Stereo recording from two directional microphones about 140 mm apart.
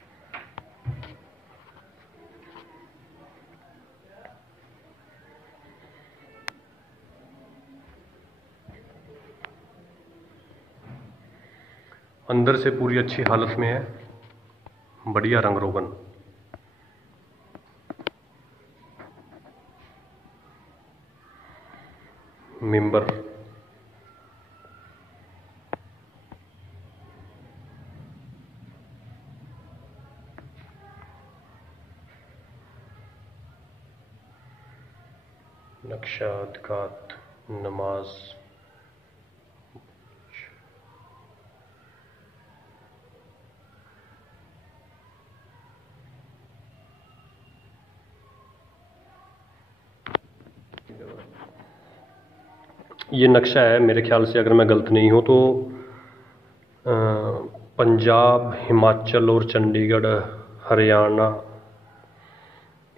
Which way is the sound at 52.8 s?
30° left (ahead or behind).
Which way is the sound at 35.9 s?
5° left (ahead or behind).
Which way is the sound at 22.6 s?
15° left (ahead or behind).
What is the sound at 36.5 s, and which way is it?
A man's voice, centre (ahead or behind).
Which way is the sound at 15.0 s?
5° right (ahead or behind).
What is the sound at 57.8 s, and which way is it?
Speech, 25° left (ahead or behind).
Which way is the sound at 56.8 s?
25° left (ahead or behind).